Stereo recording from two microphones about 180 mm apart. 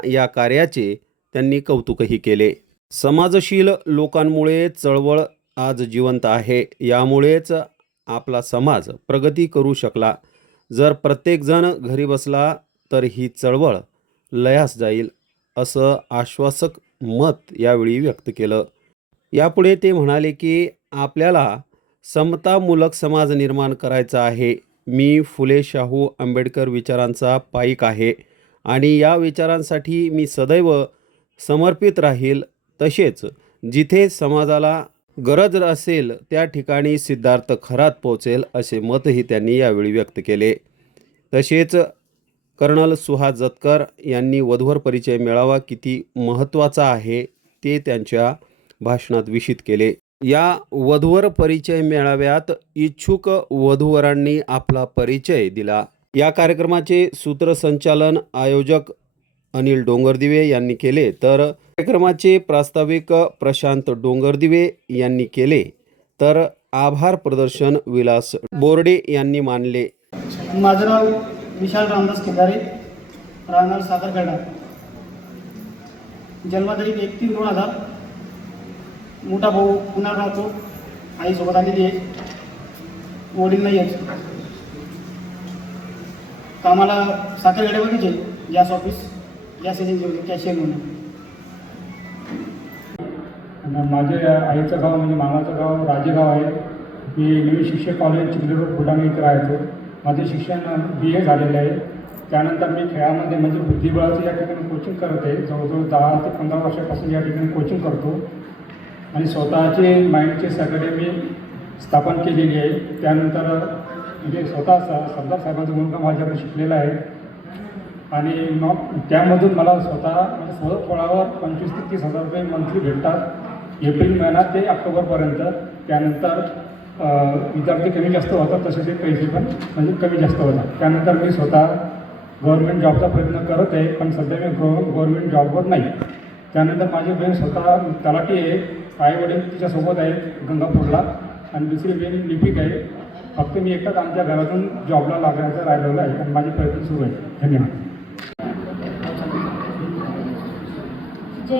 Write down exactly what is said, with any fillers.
या कार्याचे त्यांनी कौतुकही केले. समाजशील लोकांमुळे चळवळ आज जिवंत आहे. यामुळेच आपला समाज प्रगती करू शकला. जर प्रत्येकजण घरी बसला तर ही चळवळ लयास जाईल, असं आश्वासक मत यावेळी व्यक्त केलं. यापुढे ते म्हणाले की आपल्याला समतामूलक समाज निर्माण करायचा आहे. मी फुले शाहू आंबेडकर विचारांचा पाईक आहे आणि या विचारांसाठी मी सदैव समर्पित राहील. तसेच जिथे समाजाला गरज असेल त्या ठिकाणी सिद्धार्थ खरात पोहोचेल, असे मतही त्यांनी यावेळी व्यक्त केले. तसेच कर्नल सुहास जतकर यांनी वधूवर परिचय मेळावा किती महत्त्वाचा आहे ते त्यांच्या भाषणात विषित केले. या वधूवर परिचय मेळाव्यात इच्छुक वधूवरांनी आपला परिचय दिला. या कार्यक्रमाचे सूत्रसंचालन आयोजक अनिल डोंगरदिवे यांनी केले, तर कार्यक्रमाचे प्रास्ताविक प्रशांत डोंगरदिवे यांनी केले, तर आभार प्रदर्शन विलास बोर्डे यांनी मानले. माझं नाव विशाल रामदास केदारे, राहणार साखरखेडा. जन्मतारीख एक तीन दोन हजार. मोठा भाऊ पुण्यात राहतो, आईसोबत आलेली आहे, वडील नाही आहेत. कामाला साखरखेड्यामध्येच आहे, गॅस ऑफिस, गॅस एजन्सीमध्ये कॅशियर म्हणून. माझ्या आईचं गाव म्हणजे मामाचं गाव राजेगाव आहे. मी नवीन शिक्षक कॉलेज चिखली रोड बुलढाणा इथं राहायचो. माझे शिक्षण बी ए झालेलं आहे. त्यानंतर मी खेळामध्ये म्हणजे बुद्धिबळाचं या ठिकाणी कोचिंग करत आहे. जवळजवळ दहा ते पंधरा वर्षापासून या ठिकाणी कोचिंग करतो आणि स्वतःचे माइंडचेस अकॅडमी स्थापन केलेली आहे. त्यानंतर म्हणजे स्वतः सरदार साहेबांचा मुलगा माझ्याकडे शिकलेला आहे आणि मग त्यामधून मला स्वतः म्हणजे स्व फळावर पंचवीस ते तीस हजार रुपये मंथली भेटतात एप्रिल महिना ते ऑक्टोबरपर्यंत. त्यानंतर विद्यार्थी कमी जास्त होतात, तसे ते पैसे पण म्हणजे कमी जास्त होतात. त्यानंतर मी स्वतः गव्हर्नमेंट जॉबचा प्रयत्न करत आहे, पण सध्या मी गव्ह गव्हर्नमेंट जॉबवर नाही. त्यानंतर माझी बहीण स्वतः तलाठी आहे, आईवडील तिच्यासोबत आहेत गंगापूरला, आणि दुसरी बहीण लिपिक आहे. फक्त मी एकटाच आमच्या घरातून जॉबला लागायचं राहिलेलं आहे आणि माझे प्रयत्न सुरू आहे. धन्यवाद.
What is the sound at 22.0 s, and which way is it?
Speech, 45° right (ahead or behind).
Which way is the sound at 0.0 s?
50° right (ahead or behind).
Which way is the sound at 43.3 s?
45° right (ahead or behind).